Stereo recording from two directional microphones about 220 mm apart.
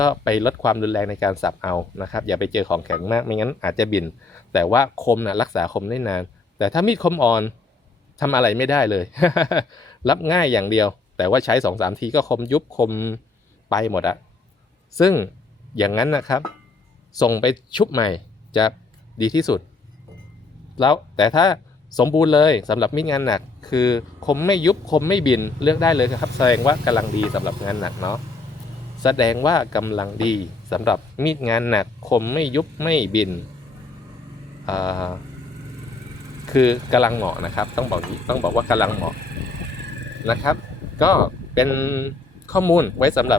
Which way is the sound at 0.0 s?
15° left (ahead or behind).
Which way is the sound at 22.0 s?
20° left (ahead or behind).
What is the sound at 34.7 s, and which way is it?
Speech, 15° left (ahead or behind).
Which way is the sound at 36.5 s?
15° left (ahead or behind).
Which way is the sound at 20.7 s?
20° left (ahead or behind).